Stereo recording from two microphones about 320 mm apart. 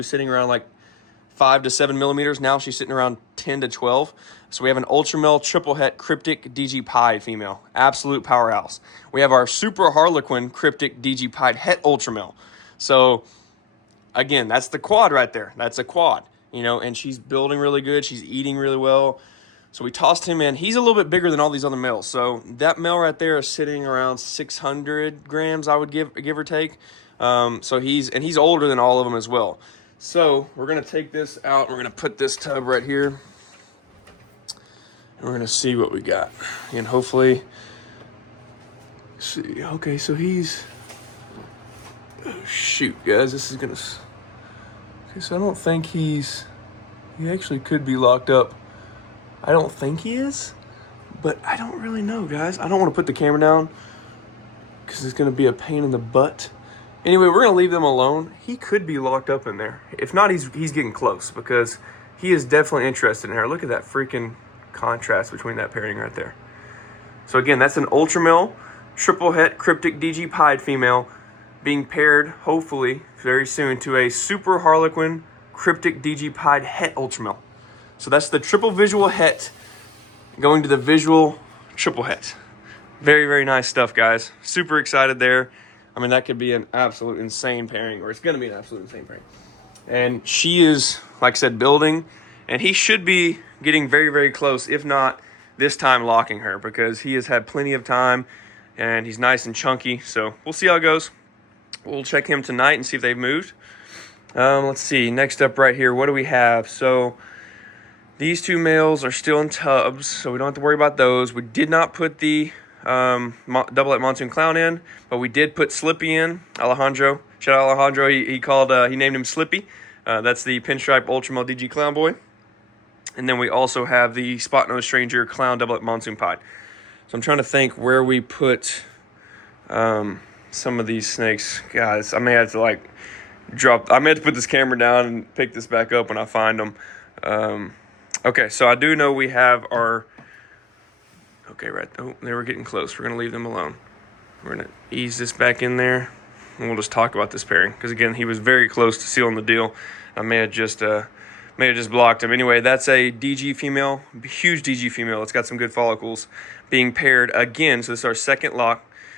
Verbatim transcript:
sitting around like five to seven millimeters. Now she's sitting around ten to twelve. So we have an Ultramel triple het cryptic D G pied female, absolute powerhouse. We have our super Harlequin cryptic D G pied het Ultramel. So again, that's the quad right there. That's a quad, you know, and she's building really good. She's eating really well. So we tossed him in. He's a little bit bigger than all these other males. So that male right there is sitting around six hundred grams, I would give, give or take. Um, so he's, and he's older than all of them as well. So we're going to take this out. We're going to put this tub right here. And we're going to see what we got. And hopefully, see. Okay, so he's, oh, shoot, guys, this is going to, okay, so I don't think he's, he actually could be locked up. I don't think he is, but I don't really know, guys. I don't want to put the camera down because it's going to be a pain in the butt. Anyway, we're going to leave them alone. He could be locked up in there. If not, he's he's getting close because he is definitely interested in her. Look at that freaking contrast between that pairing right there. So again, that's an Ultramel triple het cryptic D G pied female being paired, hopefully, very soon to a super Harlequin cryptic D G pied het Ultramel. So that's the triple visual het going to the visual triple het. Very, very nice stuff, guys. Super excited there. I mean, that could be an absolute insane pairing, or it's going to be an absolute insane pairing. And she is, like I said, building, and he should be getting very, very close, if not this time locking her, because he has had plenty of time, and he's nice and chunky. So we'll see how it goes. We'll check him tonight and see if they've moved. Um, let's see. Next up right here, what do we have? So these two males are still in tubs, so we don't have to worry about those. We did not put the um, double het Monsoon Clown in, but we did put Slippy in. Alejandro, shout out Alejandro. He, he called, uh, he named him Slippy. Uh, that's the Pinstripe Ultramel D G Clown Boy. And then we also have the Spot Nose Stranger Clown double het Monsoon Pied. So I'm trying to think where we put um, some of these snakes. Guys, I may have to like drop, I may have to put this camera down and pick this back up when I find them. Um, okay, so I do know we have our, okay, right, oh, they were getting close. We're going to leave them alone. We're going to ease this back in there, and we'll just talk about this pairing. Because, again, he was very close to sealing the deal. I may have just uh, may have just blocked him. Anyway, that's a D G female, huge D G female. It's got some good follicles being paired again. So this is our second lock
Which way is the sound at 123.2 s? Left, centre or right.
Centre.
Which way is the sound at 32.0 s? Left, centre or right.
Centre.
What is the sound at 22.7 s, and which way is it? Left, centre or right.
Speech, centre.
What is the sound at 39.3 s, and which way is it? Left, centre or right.
Speech, left.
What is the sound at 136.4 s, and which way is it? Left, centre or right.
Speech, centre.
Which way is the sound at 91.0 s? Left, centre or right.
Centre.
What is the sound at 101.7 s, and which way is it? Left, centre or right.
Speech, centre.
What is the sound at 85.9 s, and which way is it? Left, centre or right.
Speech, centre.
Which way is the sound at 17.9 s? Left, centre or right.
Centre.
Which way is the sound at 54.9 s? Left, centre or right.
Centre.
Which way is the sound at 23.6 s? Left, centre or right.
Left.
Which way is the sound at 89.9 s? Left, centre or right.
Left.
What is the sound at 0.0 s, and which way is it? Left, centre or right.
Speech, left.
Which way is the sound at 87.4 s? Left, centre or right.
Centre.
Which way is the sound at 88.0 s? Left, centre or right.
Left.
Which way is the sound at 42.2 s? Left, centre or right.
Left.